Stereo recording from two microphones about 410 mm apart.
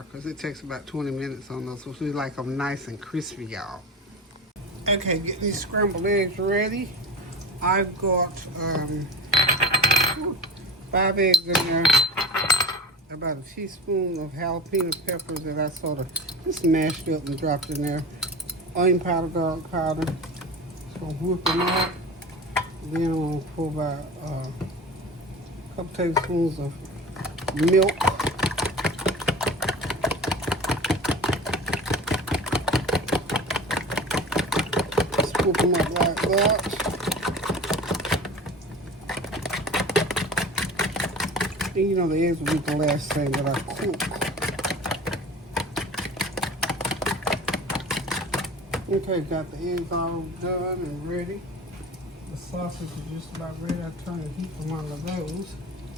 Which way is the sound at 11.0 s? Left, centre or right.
Right.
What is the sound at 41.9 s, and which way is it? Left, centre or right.
Speech, centre.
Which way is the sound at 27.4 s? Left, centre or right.
Centre.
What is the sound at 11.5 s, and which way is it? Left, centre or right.
Speech, centre.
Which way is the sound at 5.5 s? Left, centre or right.
Right.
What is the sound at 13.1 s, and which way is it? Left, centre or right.
Speech, right.